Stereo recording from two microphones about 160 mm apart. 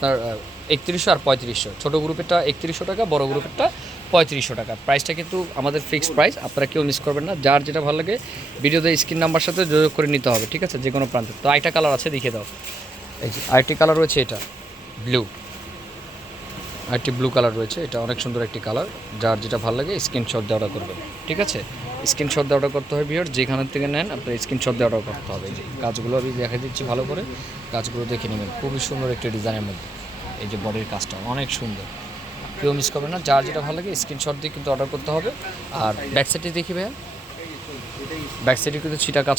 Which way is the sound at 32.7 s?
Centre (ahead or behind).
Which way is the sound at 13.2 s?
15° left (ahead or behind).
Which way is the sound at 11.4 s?
5° right (ahead or behind).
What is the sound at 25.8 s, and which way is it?
Speech, 15° right (ahead or behind).